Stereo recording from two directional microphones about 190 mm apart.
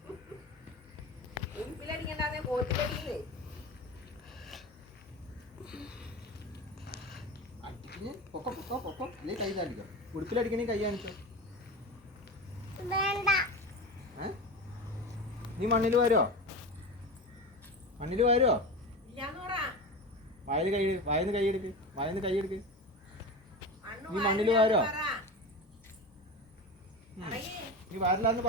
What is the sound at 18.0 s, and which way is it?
Speech, 35° right (ahead or behind).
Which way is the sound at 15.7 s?
50° right (ahead or behind).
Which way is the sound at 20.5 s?
35° right (ahead or behind).